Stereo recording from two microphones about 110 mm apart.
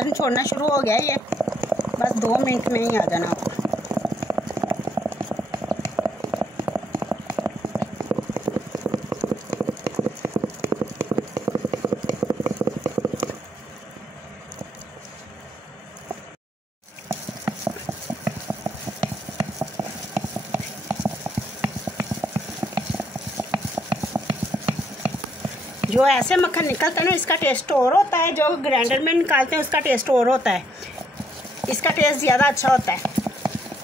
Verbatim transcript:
छोड़ना शुरू हो गया ये, बस दो मिनट में ही आ जाना। जो ऐसे मक्खन निकलता है ना, इसका टेस्ट और होता है, जो ग्राइंडर में निकालते हैं उसका टेस्ट और होता है, इसका टेस्ट ज़्यादा अच्छा होता है।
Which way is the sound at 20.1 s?
20° right (ahead or behind).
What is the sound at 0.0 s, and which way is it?
Speech, 35° left (ahead or behind).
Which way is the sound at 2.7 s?
25° left (ahead or behind).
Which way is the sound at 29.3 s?
15° right (ahead or behind).